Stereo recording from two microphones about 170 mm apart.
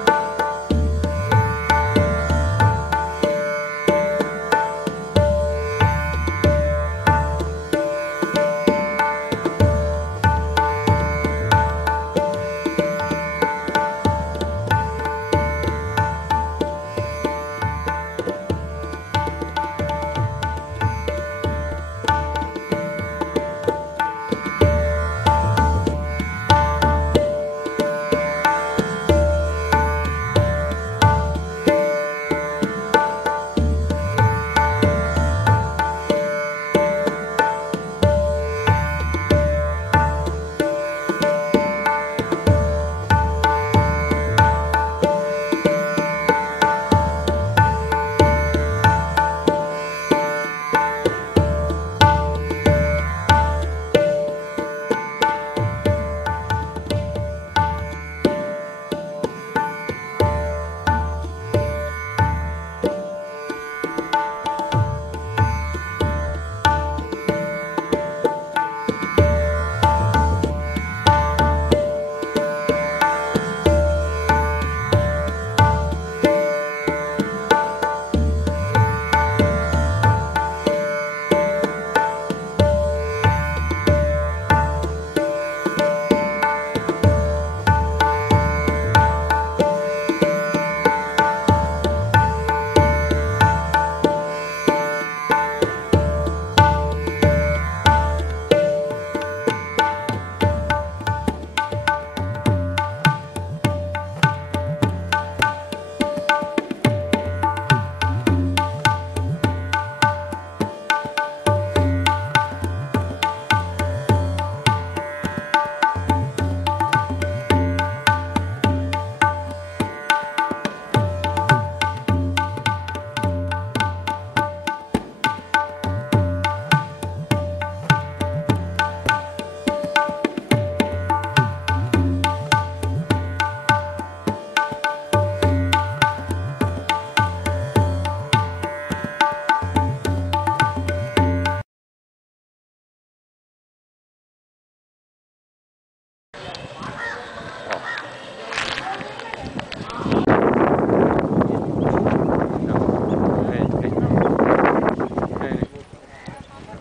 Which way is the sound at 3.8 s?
5° right (ahead or behind).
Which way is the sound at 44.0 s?
5° right (ahead or behind).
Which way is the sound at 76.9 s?
5° right (ahead or behind).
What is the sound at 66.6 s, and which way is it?
Tabla, centre (ahead or behind).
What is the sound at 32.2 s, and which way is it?
Music, 5° right (ahead or behind).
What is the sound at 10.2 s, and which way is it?
Music, 5° right (ahead or behind).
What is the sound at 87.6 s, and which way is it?
Music, 5° right (ahead or behind).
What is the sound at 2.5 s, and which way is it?
Music, centre (ahead or behind).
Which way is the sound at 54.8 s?
Centre (ahead or behind).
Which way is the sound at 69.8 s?
5° right (ahead or behind).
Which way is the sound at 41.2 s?
5° right (ahead or behind).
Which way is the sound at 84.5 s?
Centre (ahead or behind).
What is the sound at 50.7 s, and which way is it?
Tabla, 5° right (ahead or behind).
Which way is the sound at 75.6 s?
Centre (ahead or behind).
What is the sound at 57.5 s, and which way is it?
Music, centre (ahead or behind).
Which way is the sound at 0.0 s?
5° right (ahead or behind).